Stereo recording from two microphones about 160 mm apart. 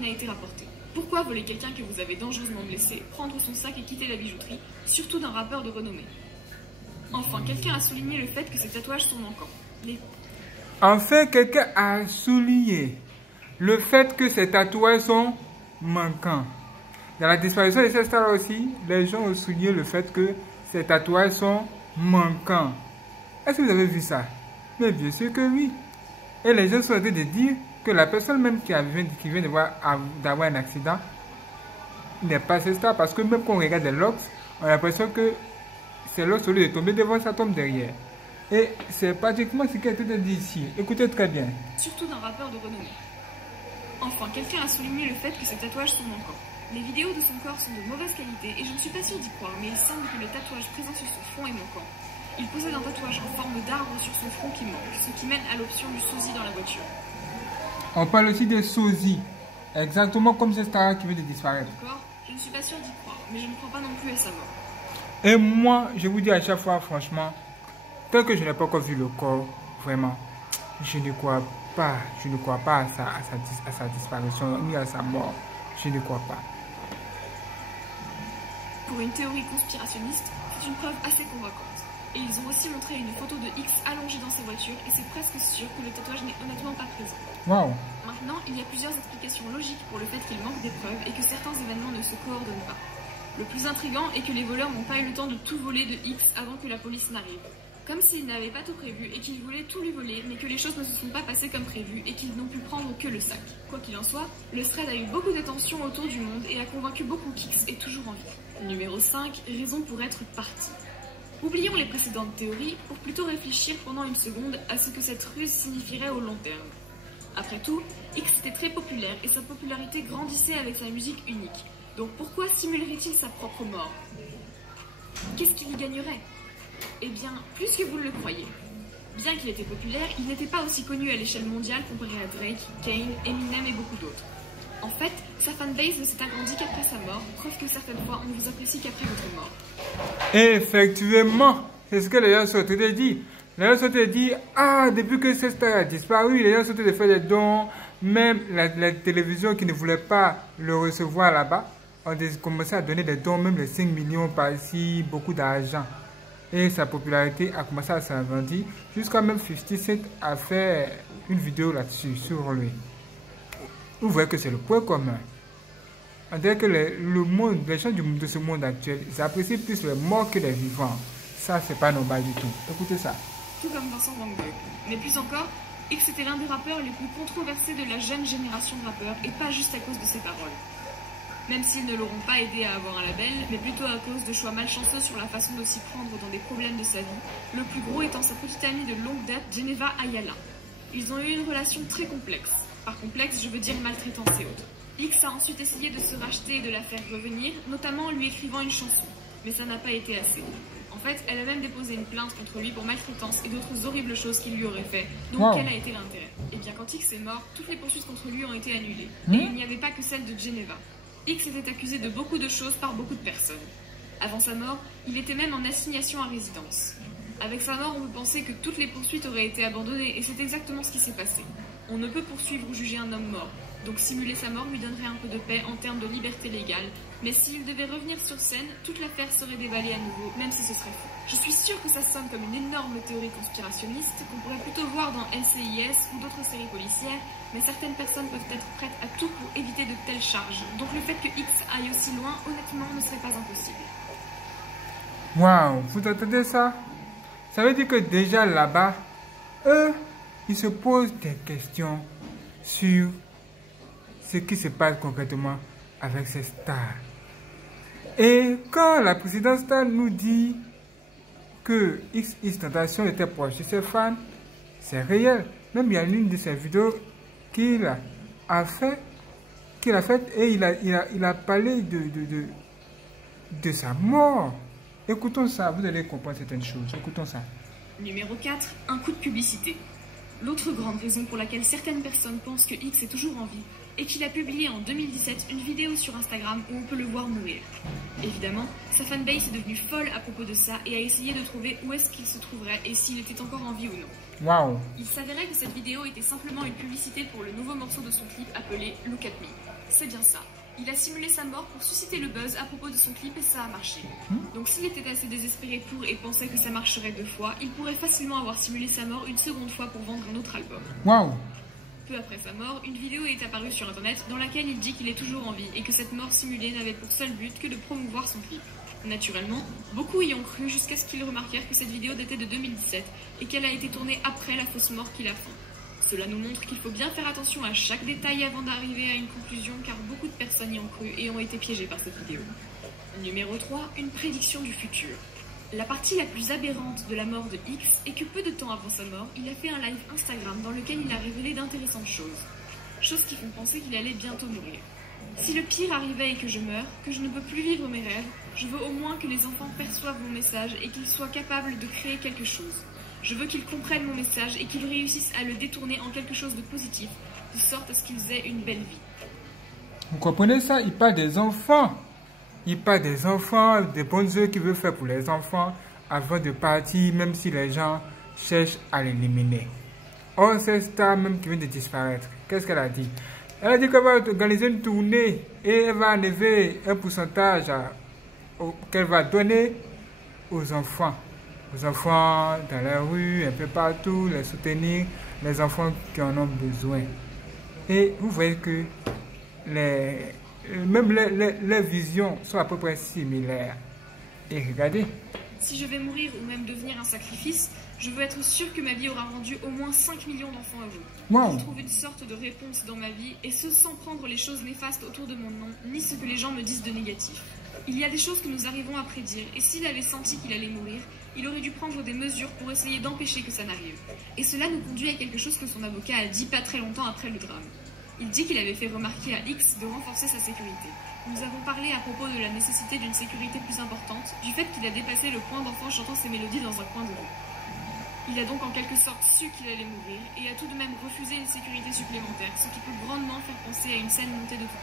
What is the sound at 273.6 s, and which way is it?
Speech, 15° right (ahead or behind).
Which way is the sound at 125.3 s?
10° left (ahead or behind).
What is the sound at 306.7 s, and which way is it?
A woman's voice, 10° left (ahead or behind).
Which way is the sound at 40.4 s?
10° left (ahead or behind).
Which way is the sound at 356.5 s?
10° right (ahead or behind).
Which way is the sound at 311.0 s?
30° left (ahead or behind).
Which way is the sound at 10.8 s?
15° right (ahead or behind).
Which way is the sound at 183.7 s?
15° left (ahead or behind).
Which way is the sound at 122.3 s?
10° left (ahead or behind).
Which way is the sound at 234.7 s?
10° left (ahead or behind).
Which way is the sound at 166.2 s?
15° right (ahead or behind).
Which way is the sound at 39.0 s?
5° right (ahead or behind).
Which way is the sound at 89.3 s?
10° left (ahead or behind).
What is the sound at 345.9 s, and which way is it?
A woman's voice, 10° left (ahead or behind).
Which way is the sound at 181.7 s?
15° left (ahead or behind).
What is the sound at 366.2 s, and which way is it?
A man's voice, 10° right (ahead or behind).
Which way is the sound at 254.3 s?
10° right (ahead or behind).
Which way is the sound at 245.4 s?
10° right (ahead or behind).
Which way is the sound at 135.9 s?
10° right (ahead or behind).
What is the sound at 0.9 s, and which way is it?
A woman's voice, 10° left (ahead or behind).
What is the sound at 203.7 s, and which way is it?
A woman's voice, 10° left (ahead or behind).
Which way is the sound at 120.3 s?
10° left (ahead or behind).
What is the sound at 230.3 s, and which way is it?
Speech, 10° right (ahead or behind).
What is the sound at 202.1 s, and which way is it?
A woman's voice, 10° left (ahead or behind).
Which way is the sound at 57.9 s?
20° left (ahead or behind).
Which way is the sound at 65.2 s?
5° right (ahead or behind).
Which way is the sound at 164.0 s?
15° right (ahead or behind).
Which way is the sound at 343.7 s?
10° left (ahead or behind).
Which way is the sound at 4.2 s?
10° left (ahead or behind).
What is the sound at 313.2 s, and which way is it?
A woman's voice, 10° left (ahead or behind).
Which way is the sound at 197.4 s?
10° left (ahead or behind).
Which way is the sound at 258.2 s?
10° right (ahead or behind).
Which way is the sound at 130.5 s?
10° left (ahead or behind).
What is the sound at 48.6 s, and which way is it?
A woman's voice, 10° left (ahead or behind).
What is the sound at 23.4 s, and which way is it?
Speech, 15° right (ahead or behind).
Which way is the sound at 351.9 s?
10° left (ahead or behind).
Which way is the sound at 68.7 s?
10° right (ahead or behind).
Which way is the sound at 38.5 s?
20° right (ahead or behind).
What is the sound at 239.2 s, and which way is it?
A woman's voice, 10° left (ahead or behind).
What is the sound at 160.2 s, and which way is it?
A man's voice, 15° right (ahead or behind).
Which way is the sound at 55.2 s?
10° left (ahead or behind).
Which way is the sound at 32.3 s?
10° right (ahead or behind).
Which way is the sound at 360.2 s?
30° left (ahead or behind).